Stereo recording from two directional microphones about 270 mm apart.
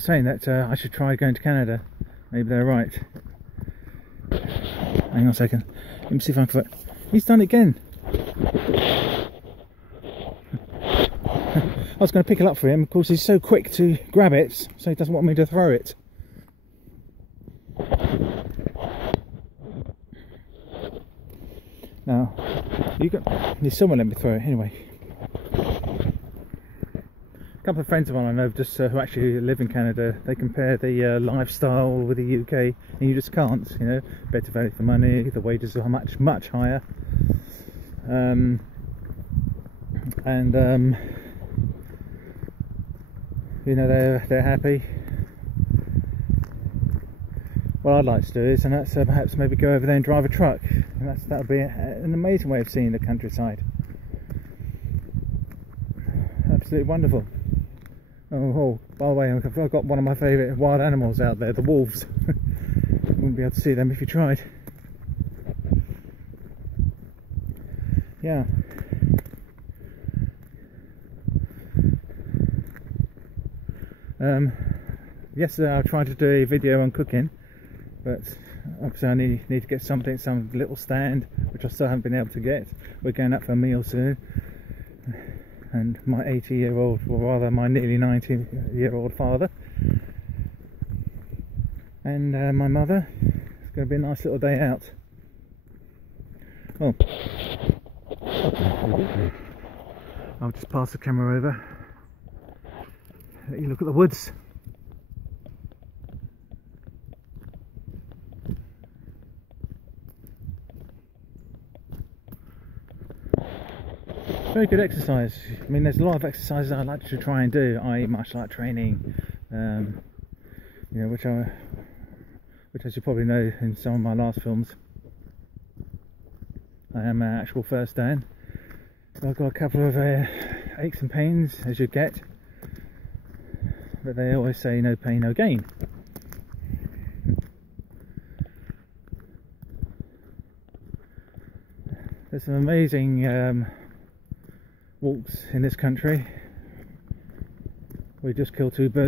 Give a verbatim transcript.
Saying that uh, I should try going to Canada. Maybe they're right. Hang on a second. Let me see if I can. He's done it again. I was going to pick it up for him. Of course, he's so quick to grab it, so he doesn't want me to throw it. Now, you got. There's someone let me throw it anyway. A couple of friends of mine I know just uh, who actually live in Canada, they compare the uh, lifestyle with the U K, and you just can't, you know, better value for money, the wages are much, much higher. Um, and, um, you know, they're, they're happy. What I'd like to do is, and that's uh, perhaps maybe go over there and drive a truck. And that's, that would be a, an amazing way of seeing the countryside. Absolutely wonderful. Oh, oh, by the way, I've got one of my favourite wild animals out there, the wolves. You wouldn't be able to see them if you tried. Yeah. Um, yesterday I tried to do a video on cooking, but obviously I need, need to get something, some little stand, which I still haven't been able to get. We're going out for a meal soon. And my eighty year old, or rather my nearly ninety year old father and uh, my mother. It's going to be a nice little day out. Oh, I'll just pass the camera over. Let you look at the woods. Very good exercise. I mean, there's a lot of exercises I like to try and do, that is martial art training, um, you know, which I, which as you probably know in some of my last films, I am an actual first dan. So I've got a couple of uh, aches and pains, as you get, but they always say no pain, no gain. There's some amazing um, walks in this country. We just killed two birds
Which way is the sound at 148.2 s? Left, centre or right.
Centre.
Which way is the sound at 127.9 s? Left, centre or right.
Centre.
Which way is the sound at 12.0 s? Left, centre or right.
Centre.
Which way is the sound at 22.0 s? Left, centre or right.
Centre.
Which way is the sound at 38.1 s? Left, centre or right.
Centre.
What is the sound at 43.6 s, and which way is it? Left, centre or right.
Speech, centre.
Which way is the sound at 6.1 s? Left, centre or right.
Right.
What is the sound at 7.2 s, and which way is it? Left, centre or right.
Speech, right.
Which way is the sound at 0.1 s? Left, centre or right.
Centre.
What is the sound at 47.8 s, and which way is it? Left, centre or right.
Speech, centre.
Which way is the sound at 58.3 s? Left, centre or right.
Centre.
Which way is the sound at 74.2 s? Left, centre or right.
Centre.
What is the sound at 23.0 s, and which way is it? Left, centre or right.
Speech, right.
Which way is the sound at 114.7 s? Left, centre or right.
Centre.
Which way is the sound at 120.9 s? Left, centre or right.
Centre.